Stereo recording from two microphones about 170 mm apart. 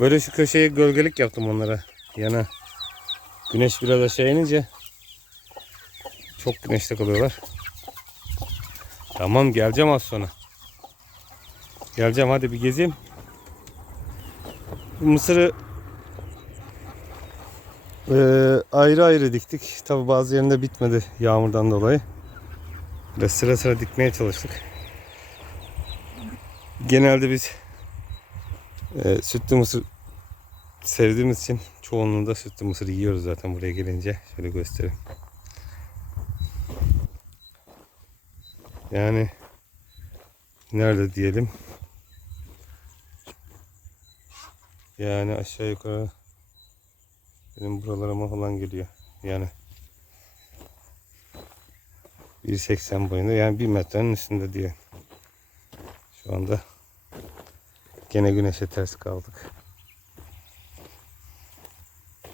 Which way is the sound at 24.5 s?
55° right (ahead or behind).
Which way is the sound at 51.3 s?
10° right (ahead or behind).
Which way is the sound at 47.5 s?
15° left (ahead or behind).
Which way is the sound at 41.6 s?
10° right (ahead or behind).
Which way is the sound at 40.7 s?
10° right (ahead or behind).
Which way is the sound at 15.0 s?
5° right (ahead or behind).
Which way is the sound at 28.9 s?
25° right (ahead or behind).